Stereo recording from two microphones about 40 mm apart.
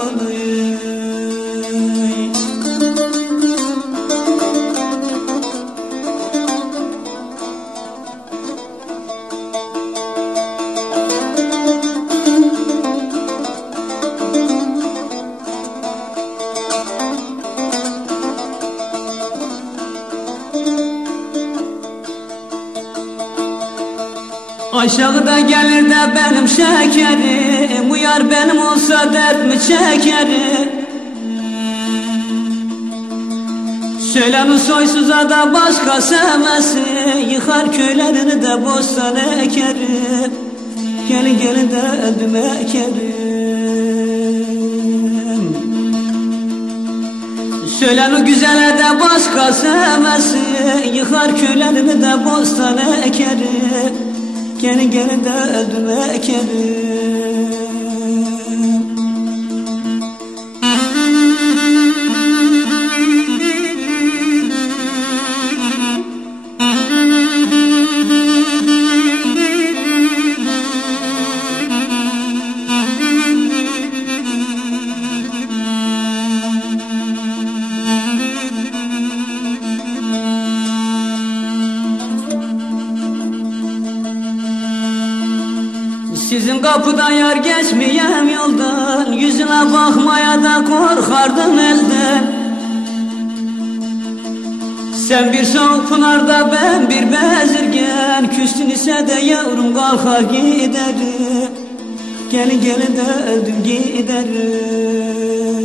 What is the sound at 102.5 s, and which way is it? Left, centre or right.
Music, left.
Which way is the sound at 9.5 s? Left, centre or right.
Left.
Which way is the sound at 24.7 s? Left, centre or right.
Left.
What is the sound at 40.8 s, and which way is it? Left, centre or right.
Music, left.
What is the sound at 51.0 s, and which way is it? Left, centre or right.
Speech, left.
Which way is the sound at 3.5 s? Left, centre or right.
Left.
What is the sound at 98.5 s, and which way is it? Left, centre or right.
Music, left.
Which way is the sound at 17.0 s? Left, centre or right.
Left.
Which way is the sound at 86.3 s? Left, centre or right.
Left.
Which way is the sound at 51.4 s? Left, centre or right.
Left.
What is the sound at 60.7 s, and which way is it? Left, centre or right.
Music, centre.